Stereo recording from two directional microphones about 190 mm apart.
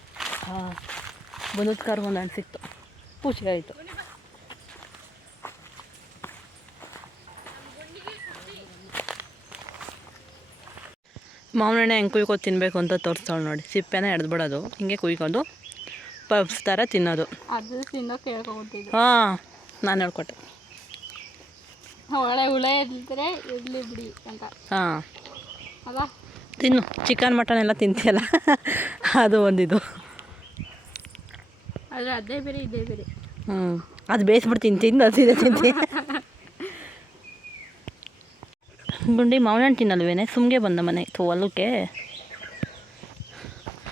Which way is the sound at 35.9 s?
15° left (ahead or behind).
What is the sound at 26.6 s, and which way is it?
Speech, centre (ahead or behind).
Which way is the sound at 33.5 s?
5° right (ahead or behind).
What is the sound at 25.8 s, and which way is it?
Speech, 25° left (ahead or behind).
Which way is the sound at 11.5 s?
Centre (ahead or behind).